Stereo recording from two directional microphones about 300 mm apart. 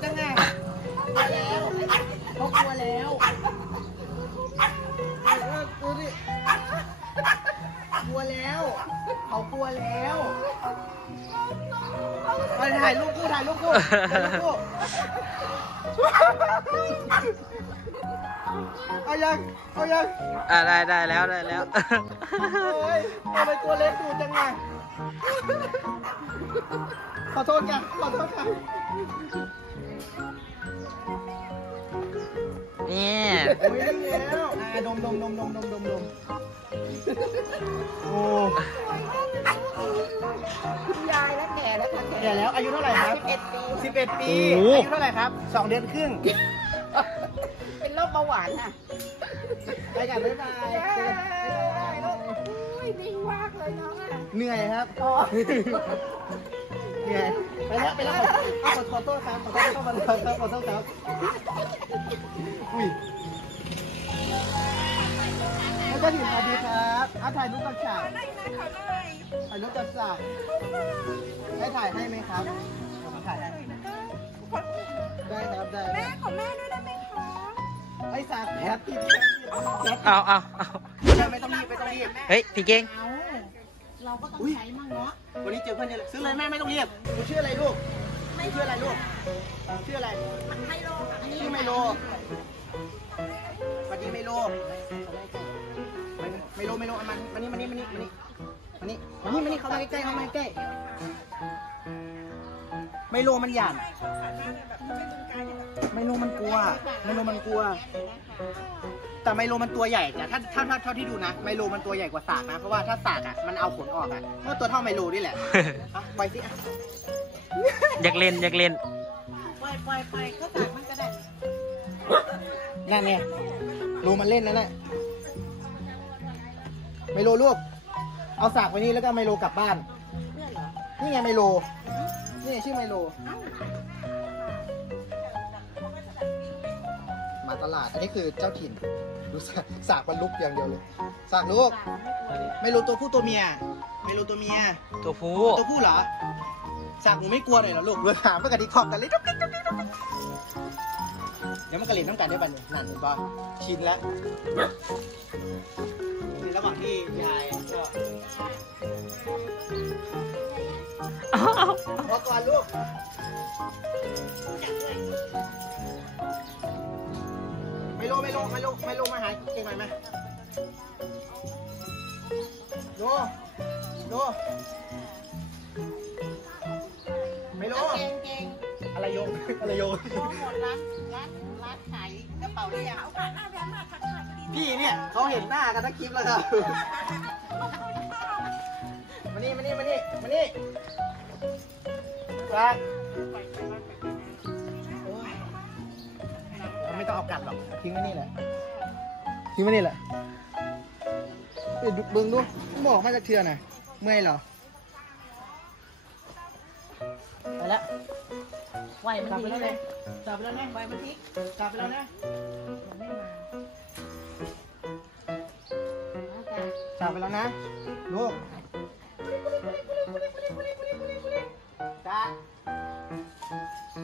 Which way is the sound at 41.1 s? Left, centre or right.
Centre.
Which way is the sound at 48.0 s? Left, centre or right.
Centre.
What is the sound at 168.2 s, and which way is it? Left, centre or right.
Speech, centre.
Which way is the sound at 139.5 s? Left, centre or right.
Centre.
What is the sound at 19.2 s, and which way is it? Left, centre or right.
Speech, centre.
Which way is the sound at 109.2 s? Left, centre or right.
Centre.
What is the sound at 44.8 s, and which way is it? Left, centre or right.
Speech, centre.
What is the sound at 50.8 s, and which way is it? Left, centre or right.
Speech, centre.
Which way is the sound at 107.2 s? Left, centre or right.
Centre.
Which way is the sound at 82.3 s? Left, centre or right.
Centre.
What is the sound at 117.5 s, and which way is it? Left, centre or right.
Speech, centre.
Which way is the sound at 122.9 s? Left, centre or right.
Left.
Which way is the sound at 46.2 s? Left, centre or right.
Centre.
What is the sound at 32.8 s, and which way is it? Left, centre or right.
Speech, centre.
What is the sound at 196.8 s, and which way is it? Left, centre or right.
Speech, centre.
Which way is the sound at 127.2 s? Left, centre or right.
Centre.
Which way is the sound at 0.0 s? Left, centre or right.
Centre.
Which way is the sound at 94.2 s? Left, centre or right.
Centre.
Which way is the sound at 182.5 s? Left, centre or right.
Centre.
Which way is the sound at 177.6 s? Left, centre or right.
Centre.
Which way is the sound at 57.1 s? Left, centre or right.
Centre.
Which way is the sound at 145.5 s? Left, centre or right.
Left.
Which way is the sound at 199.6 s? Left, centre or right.
Centre.